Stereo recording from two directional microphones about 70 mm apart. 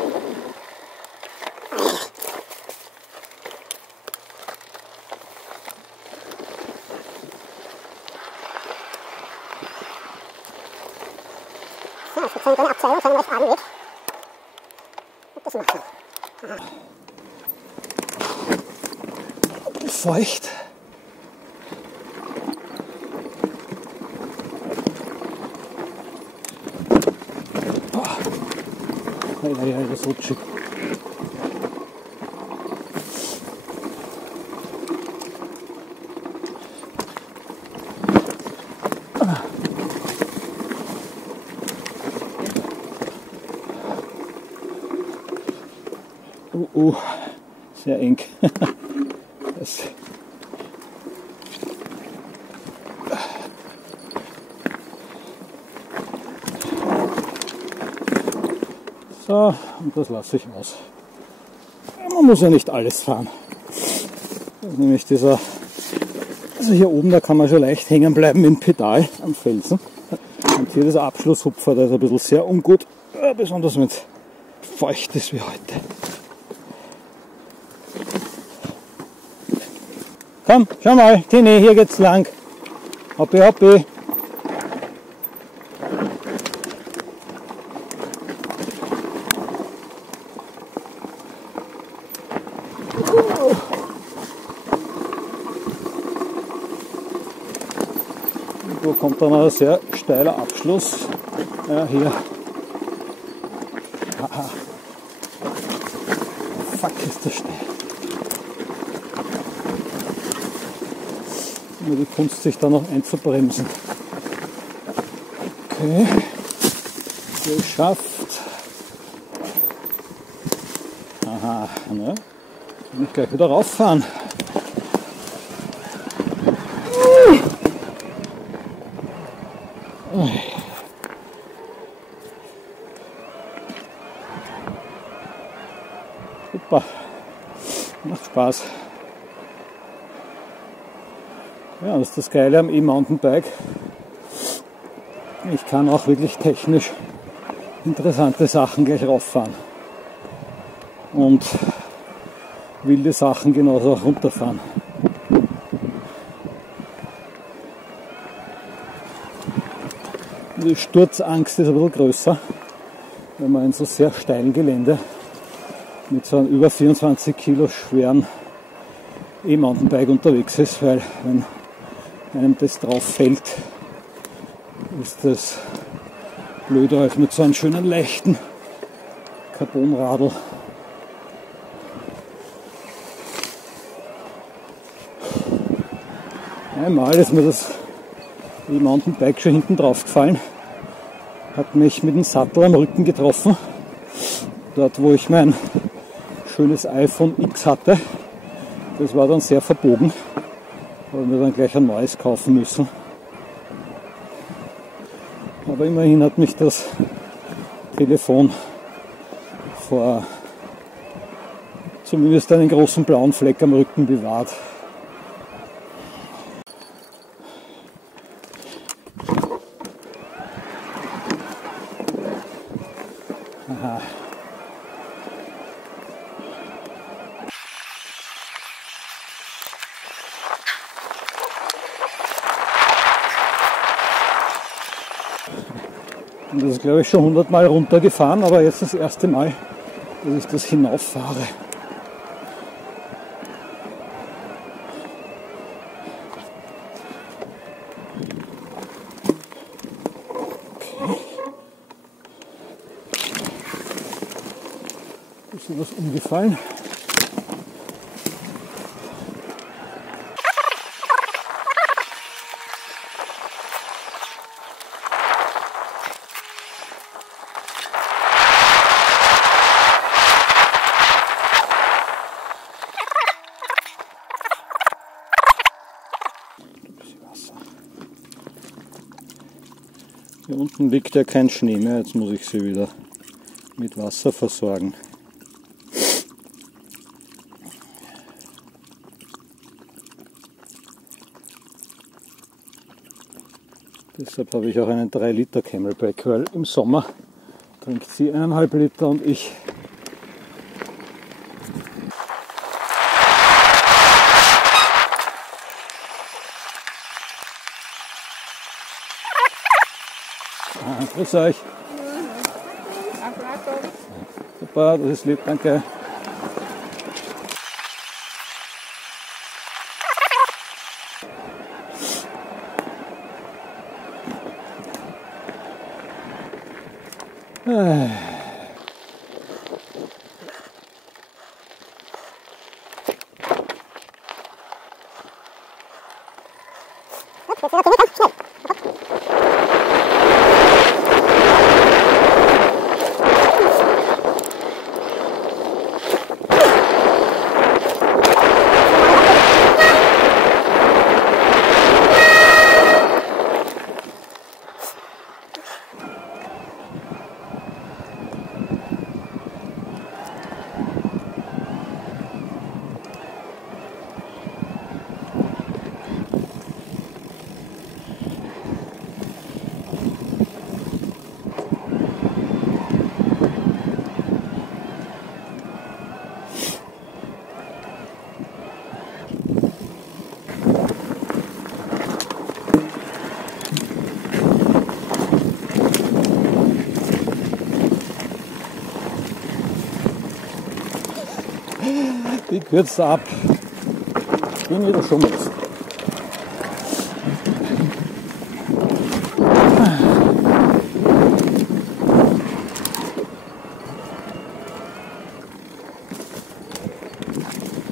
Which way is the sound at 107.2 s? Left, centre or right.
Centre.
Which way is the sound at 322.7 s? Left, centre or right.
Right.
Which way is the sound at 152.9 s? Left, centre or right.
Left.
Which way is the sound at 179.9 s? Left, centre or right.
Left.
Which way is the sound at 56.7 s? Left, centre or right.
Right.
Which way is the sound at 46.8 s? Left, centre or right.
Left.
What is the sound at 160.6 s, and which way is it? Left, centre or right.
Speech, left.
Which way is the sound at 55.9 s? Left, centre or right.
Right.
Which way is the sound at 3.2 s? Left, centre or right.
Centre.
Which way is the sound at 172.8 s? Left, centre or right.
Centre.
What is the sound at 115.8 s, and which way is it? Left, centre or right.
Roaring cats, centre.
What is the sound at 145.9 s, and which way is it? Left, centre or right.
Speech, left.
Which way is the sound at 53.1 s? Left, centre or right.
Centre.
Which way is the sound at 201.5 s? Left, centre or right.
Left.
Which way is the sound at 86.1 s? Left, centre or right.
Centre.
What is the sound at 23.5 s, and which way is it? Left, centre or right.
Clip-clop, right.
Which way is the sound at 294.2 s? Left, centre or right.
Left.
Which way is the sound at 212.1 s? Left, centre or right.
Centre.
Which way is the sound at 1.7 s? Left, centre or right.
Centre.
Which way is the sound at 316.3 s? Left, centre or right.
Right.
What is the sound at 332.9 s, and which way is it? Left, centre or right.
Walk, centre.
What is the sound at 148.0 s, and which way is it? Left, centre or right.
Speech, left.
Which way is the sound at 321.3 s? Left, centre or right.
Right.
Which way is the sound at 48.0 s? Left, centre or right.
Left.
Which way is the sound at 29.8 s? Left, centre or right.
Right.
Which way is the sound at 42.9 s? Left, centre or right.
Right.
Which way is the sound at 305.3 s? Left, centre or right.
Centre.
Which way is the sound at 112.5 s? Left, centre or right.
Centre.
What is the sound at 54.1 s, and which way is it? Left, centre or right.
Clip-clop, right.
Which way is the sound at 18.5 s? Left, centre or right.
Right.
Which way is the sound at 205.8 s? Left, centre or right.
Left.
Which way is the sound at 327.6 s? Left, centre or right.
Centre.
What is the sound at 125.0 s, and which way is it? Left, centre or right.
Horse, centre.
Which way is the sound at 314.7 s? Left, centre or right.
Centre.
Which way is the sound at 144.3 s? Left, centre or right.
Left.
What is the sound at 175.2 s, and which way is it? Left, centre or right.
Speech, left.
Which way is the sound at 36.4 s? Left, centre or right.
Right.